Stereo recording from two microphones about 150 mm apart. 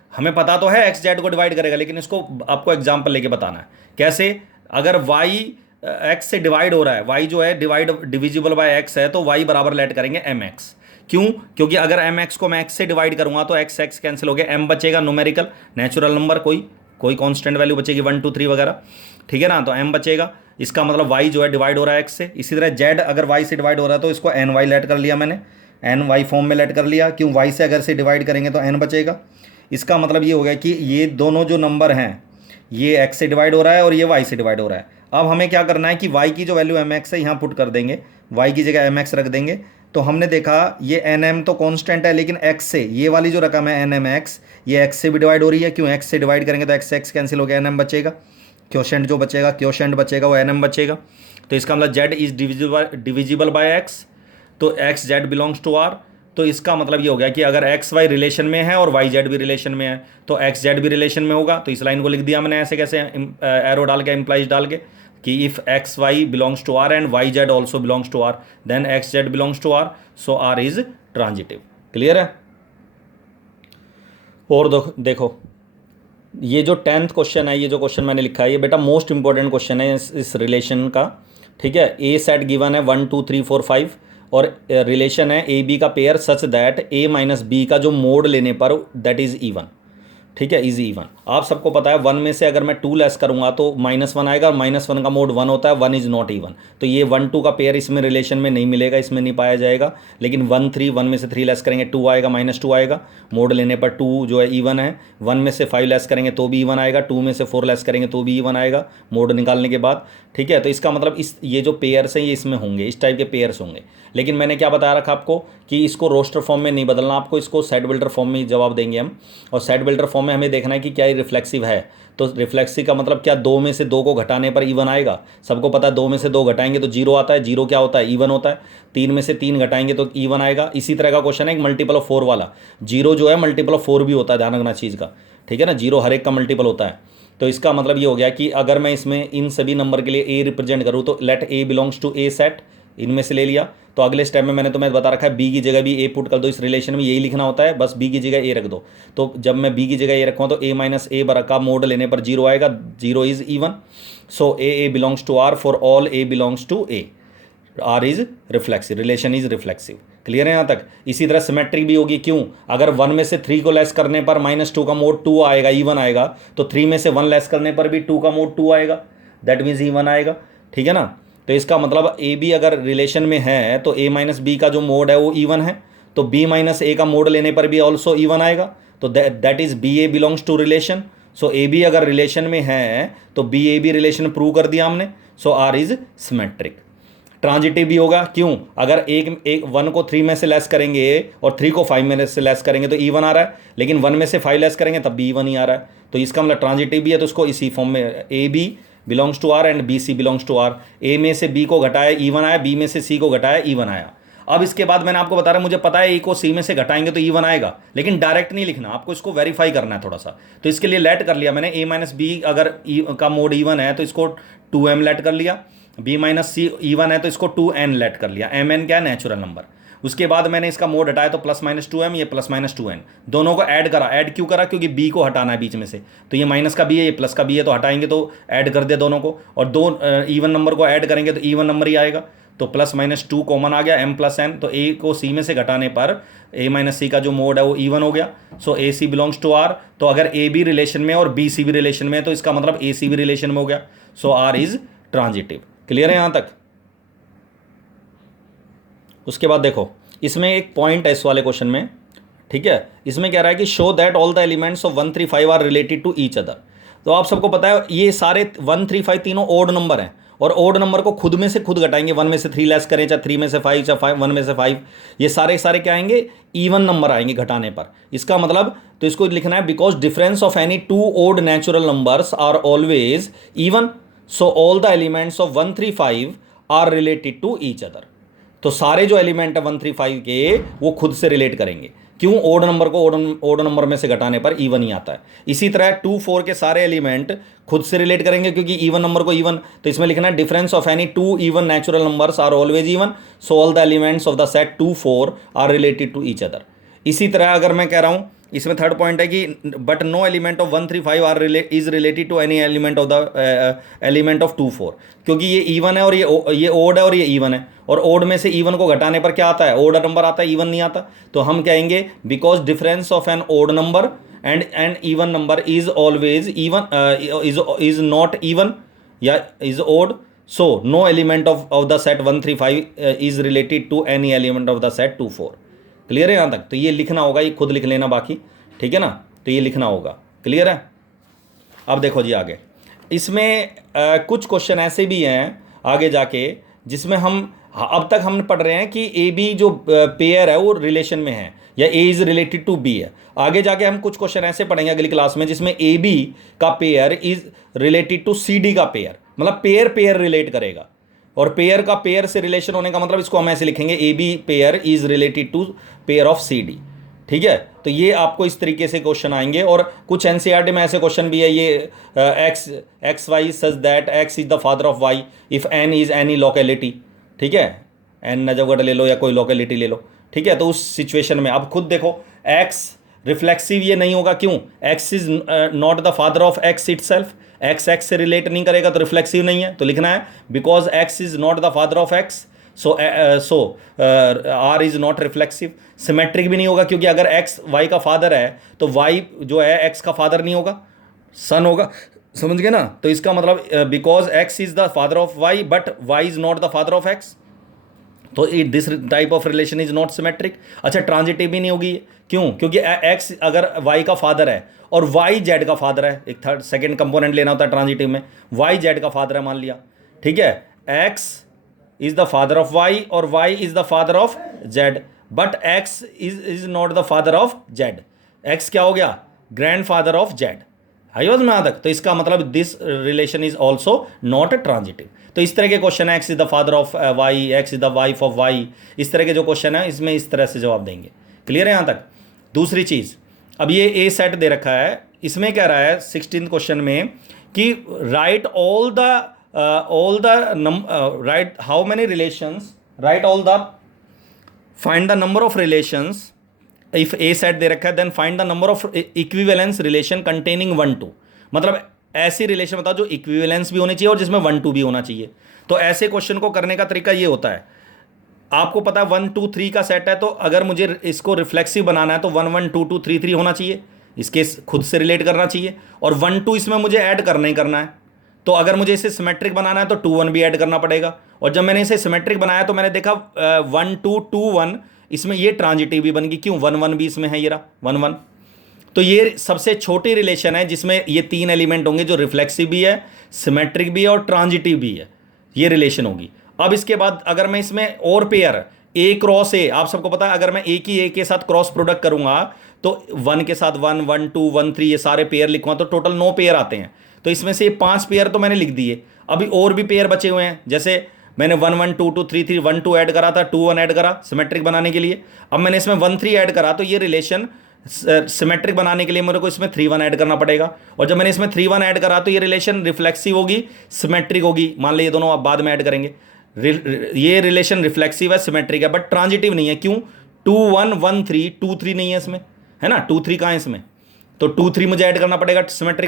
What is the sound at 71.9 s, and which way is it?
Speech, 45° right (ahead or behind).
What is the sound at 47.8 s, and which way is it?
Speech, 80° right.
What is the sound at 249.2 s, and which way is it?
Speech, 45° right (ahead or behind).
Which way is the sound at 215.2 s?
65° right (ahead or behind).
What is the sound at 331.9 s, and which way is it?
Speech, 55° right (ahead or behind).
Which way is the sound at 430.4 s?
60° right (ahead or behind).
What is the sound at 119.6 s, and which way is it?
Speech, 40° right (ahead or behind).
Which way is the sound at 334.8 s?
40° right (ahead or behind).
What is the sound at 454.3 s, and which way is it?
Speech, 50° right (ahead or behind).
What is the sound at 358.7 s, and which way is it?
A man's voice, 45° right (ahead or behind).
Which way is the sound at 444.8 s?
70° right (ahead or behind).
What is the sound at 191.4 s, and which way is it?
Speech, 45° right (ahead or behind).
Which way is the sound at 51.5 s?
75° right (ahead or behind).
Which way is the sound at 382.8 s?
55° right (ahead or behind).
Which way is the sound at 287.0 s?
50° right (ahead or behind).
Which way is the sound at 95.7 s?
45° right (ahead or behind).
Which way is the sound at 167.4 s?
50° right (ahead or behind).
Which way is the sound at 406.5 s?
60° right (ahead or behind).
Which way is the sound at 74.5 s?
40° right (ahead or behind).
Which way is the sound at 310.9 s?
50° right (ahead or behind).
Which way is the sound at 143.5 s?
45° right (ahead or behind).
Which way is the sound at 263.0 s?
45° right (ahead or behind).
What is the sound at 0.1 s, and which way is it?
Speech, 65° right (ahead or behind).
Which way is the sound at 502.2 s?
60° right (ahead or behind).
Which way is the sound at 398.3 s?
60° right (ahead or behind).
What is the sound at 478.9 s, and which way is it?
A man's voice, 55° right (ahead or behind).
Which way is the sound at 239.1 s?
60° right (ahead or behind).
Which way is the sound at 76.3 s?
40° right (ahead or behind).